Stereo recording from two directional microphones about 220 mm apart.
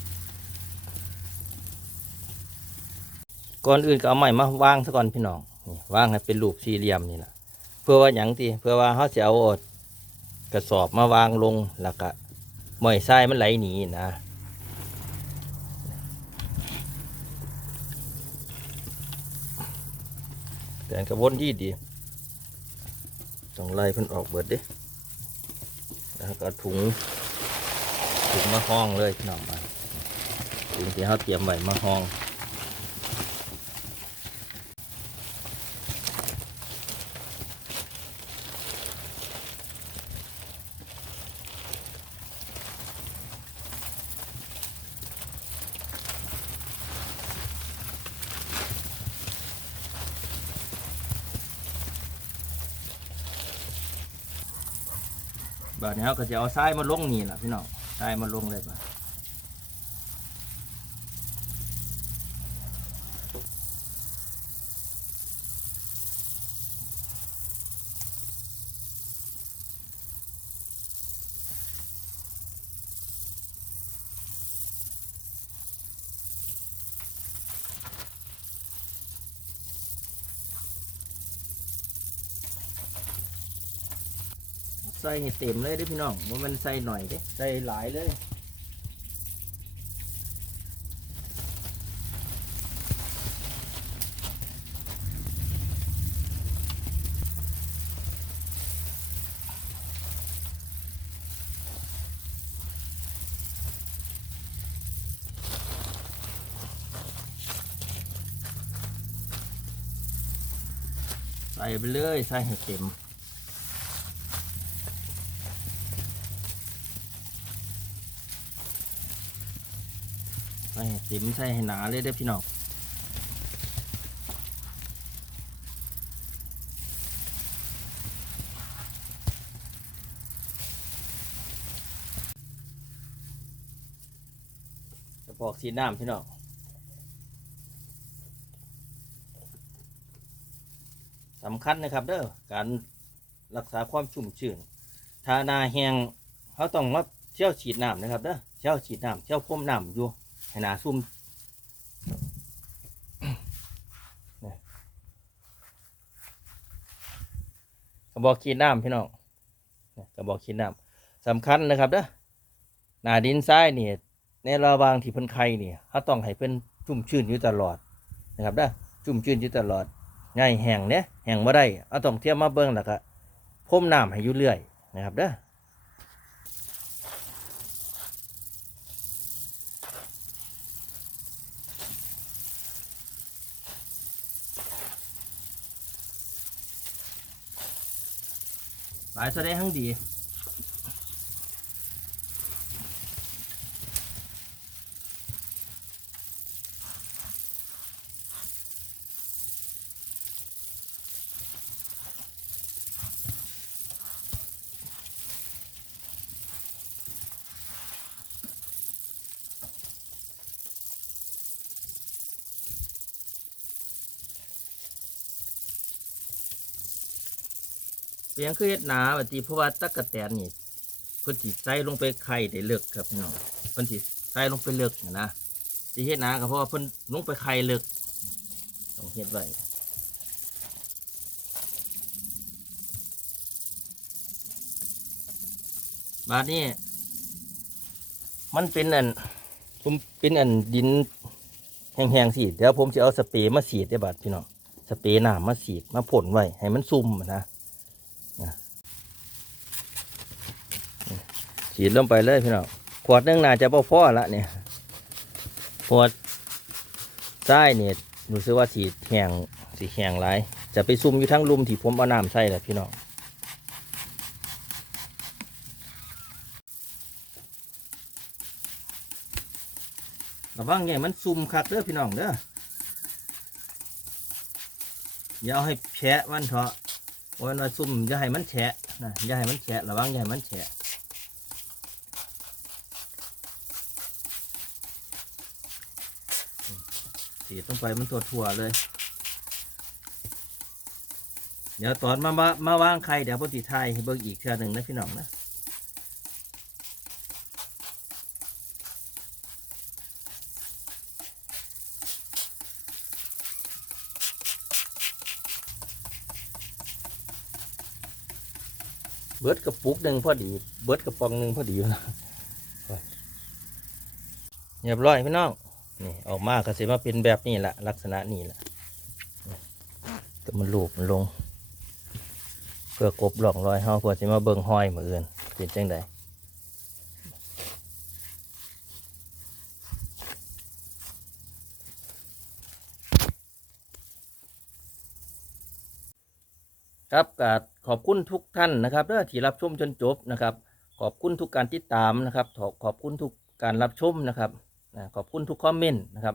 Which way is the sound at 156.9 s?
10° right (ahead or behind).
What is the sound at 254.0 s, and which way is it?
Speech, 10° left (ahead or behind).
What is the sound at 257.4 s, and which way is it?
Speech, 15° left (ahead or behind).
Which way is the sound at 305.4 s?
5° left (ahead or behind).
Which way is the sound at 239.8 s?
40° right (ahead or behind).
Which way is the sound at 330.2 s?
15° left (ahead or behind).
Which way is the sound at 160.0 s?
Centre (ahead or behind).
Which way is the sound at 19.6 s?
10° left (ahead or behind).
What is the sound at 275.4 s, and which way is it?
Speech, 15° left (ahead or behind).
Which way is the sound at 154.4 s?
5° left (ahead or behind).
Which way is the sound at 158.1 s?
5° left (ahead or behind).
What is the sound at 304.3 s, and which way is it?
Rub, 30° left (ahead or behind).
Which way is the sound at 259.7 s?
Centre (ahead or behind).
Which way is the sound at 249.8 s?
10° right (ahead or behind).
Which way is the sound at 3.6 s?
5° right (ahead or behind).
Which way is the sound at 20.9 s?
Centre (ahead or behind).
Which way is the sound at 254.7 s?
20° right (ahead or behind).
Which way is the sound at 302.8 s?
Centre (ahead or behind).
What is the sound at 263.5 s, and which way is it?
Scratch, 5° right (ahead or behind).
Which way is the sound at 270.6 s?
15° left (ahead or behind).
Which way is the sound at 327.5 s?
30° right (ahead or behind).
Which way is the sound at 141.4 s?
5° right (ahead or behind).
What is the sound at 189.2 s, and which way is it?
Speech, 10° right (ahead or behind).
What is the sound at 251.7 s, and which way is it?
Speech, 5° left (ahead or behind).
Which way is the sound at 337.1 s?
5° left (ahead or behind).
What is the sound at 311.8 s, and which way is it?
Speech, 20° left (ahead or behind).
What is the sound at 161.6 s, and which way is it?
Speech, 5° left (ahead or behind).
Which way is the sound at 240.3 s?
25° right (ahead or behind).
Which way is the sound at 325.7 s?
5° right (ahead or behind).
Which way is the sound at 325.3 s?
15° left (ahead or behind).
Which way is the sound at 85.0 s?
15° right (ahead or behind).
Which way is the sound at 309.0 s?
10° left (ahead or behind).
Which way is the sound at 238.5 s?
5° left (ahead or behind).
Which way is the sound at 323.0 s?
5° right (ahead or behind).